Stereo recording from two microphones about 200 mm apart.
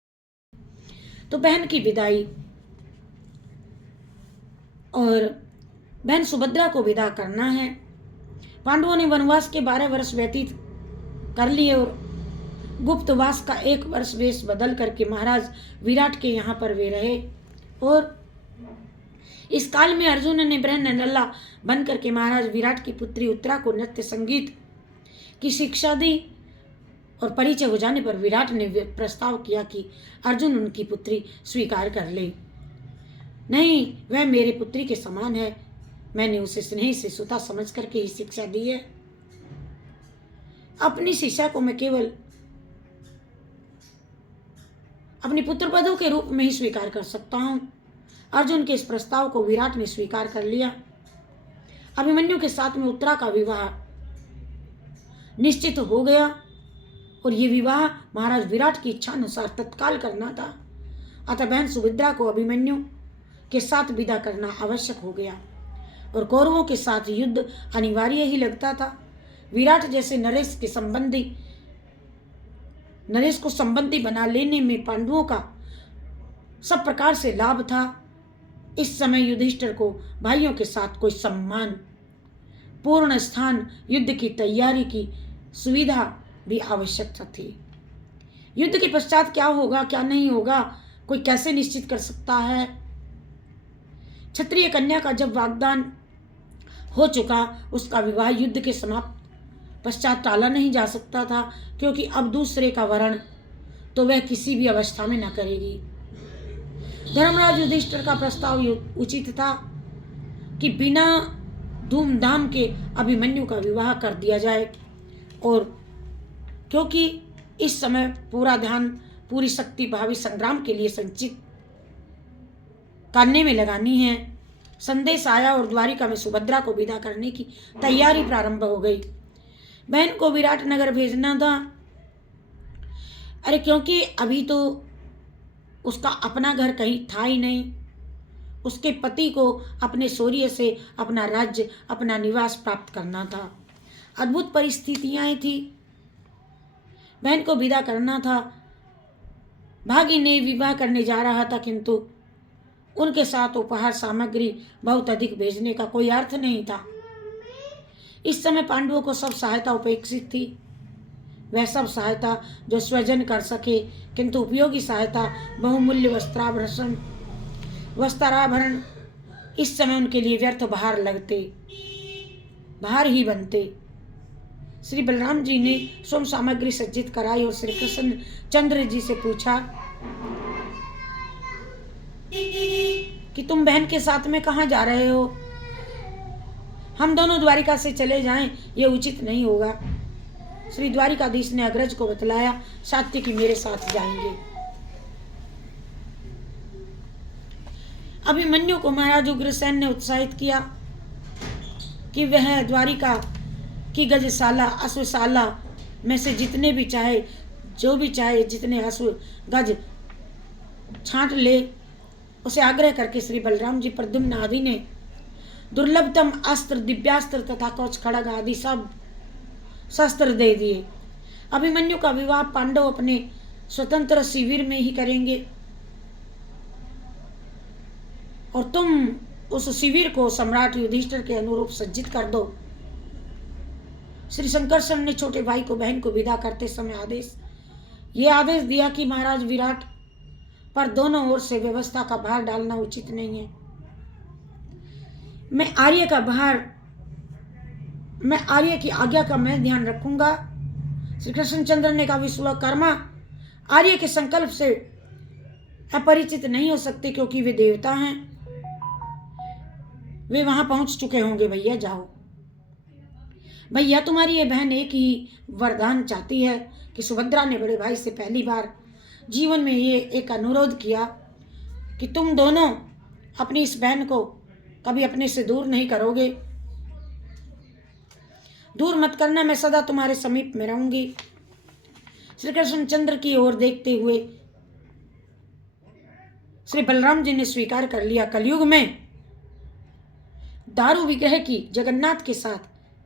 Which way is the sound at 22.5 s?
25° right (ahead or behind).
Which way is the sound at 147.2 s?
25° right (ahead or behind).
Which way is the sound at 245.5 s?
20° right (ahead or behind).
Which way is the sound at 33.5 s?
25° right (ahead or behind).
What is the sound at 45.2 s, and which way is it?
A woman's voice, 25° right (ahead or behind).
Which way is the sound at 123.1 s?
25° right (ahead or behind).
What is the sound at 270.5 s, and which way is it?
A woman's voice, 30° right (ahead or behind).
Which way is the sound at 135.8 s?
25° right (ahead or behind).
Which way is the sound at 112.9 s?
25° right (ahead or behind).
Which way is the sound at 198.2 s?
30° right (ahead or behind).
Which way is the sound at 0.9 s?
25° right (ahead or behind).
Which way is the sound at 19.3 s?
25° right (ahead or behind).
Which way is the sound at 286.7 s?
25° right (ahead or behind).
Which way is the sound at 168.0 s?
25° right (ahead or behind).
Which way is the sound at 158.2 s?
25° right (ahead or behind).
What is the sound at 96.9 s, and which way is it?
A woman's voice, 25° right (ahead or behind).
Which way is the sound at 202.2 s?
30° right (ahead or behind).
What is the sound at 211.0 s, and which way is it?
A woman's voice, 25° right (ahead or behind).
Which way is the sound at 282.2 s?
25° right (ahead or behind).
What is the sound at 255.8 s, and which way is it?
A woman's voice, 25° right (ahead or behind).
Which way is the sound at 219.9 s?
25° right (ahead or behind).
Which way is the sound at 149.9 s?
25° right (ahead or behind).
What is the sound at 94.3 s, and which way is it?
A woman's voice, 25° right (ahead or behind).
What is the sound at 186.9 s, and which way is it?
A woman's voice, 25° right (ahead or behind).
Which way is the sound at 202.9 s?
30° right (ahead or behind).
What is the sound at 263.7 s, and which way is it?
Speech, 25° right (ahead or behind).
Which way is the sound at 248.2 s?
25° right (ahead or behind).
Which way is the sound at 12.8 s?
25° right (ahead or behind).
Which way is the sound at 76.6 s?
25° right (ahead or behind).